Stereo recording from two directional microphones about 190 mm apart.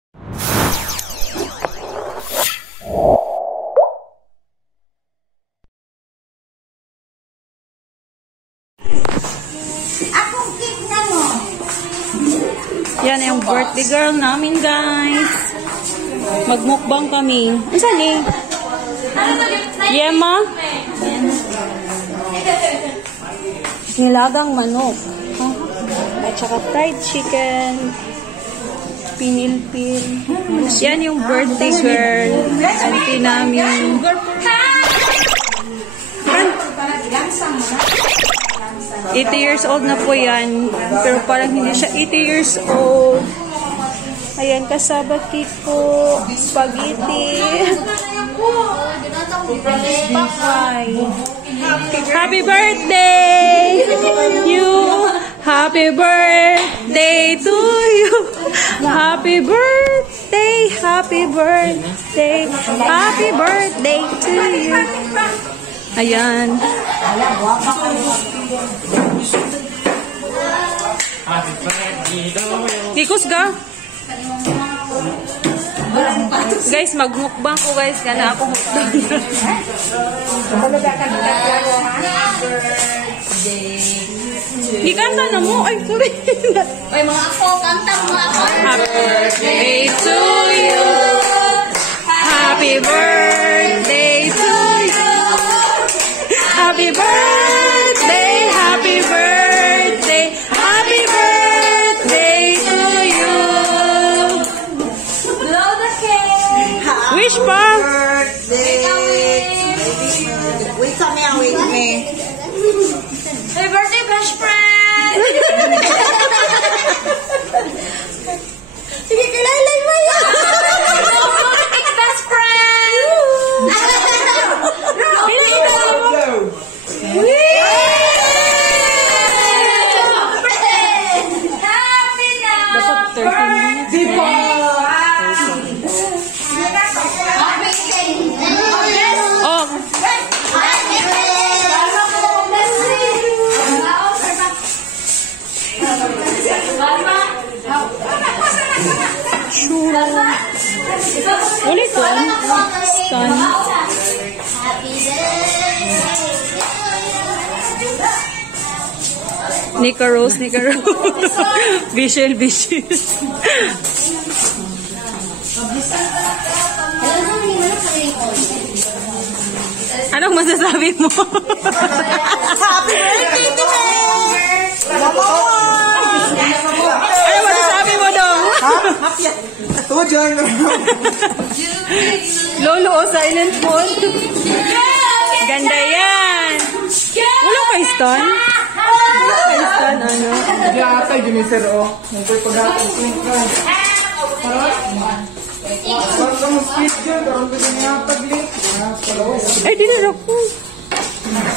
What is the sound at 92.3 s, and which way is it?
Music, centre (ahead or behind).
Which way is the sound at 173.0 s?
25° left (ahead or behind).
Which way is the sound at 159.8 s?
10° left (ahead or behind).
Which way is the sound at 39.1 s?
5° left (ahead or behind).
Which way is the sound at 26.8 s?
5° left (ahead or behind).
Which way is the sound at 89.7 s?
Centre (ahead or behind).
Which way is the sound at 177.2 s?
Centre (ahead or behind).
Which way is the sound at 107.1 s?
5° left (ahead or behind).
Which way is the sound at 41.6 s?
15° left (ahead or behind).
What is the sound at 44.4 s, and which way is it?
A woman's voice, centre (ahead or behind).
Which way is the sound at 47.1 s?
5° right (ahead or behind).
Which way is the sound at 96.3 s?
10° left (ahead or behind).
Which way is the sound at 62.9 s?
5° left (ahead or behind).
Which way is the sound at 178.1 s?
Centre (ahead or behind).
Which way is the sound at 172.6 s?
10° right (ahead or behind).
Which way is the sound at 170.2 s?
Centre (ahead or behind).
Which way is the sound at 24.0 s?
10° left (ahead or behind).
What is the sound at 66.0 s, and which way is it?
Music, 5° left (ahead or behind).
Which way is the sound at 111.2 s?
60° left (ahead or behind).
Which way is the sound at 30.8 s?
5° left (ahead or behind).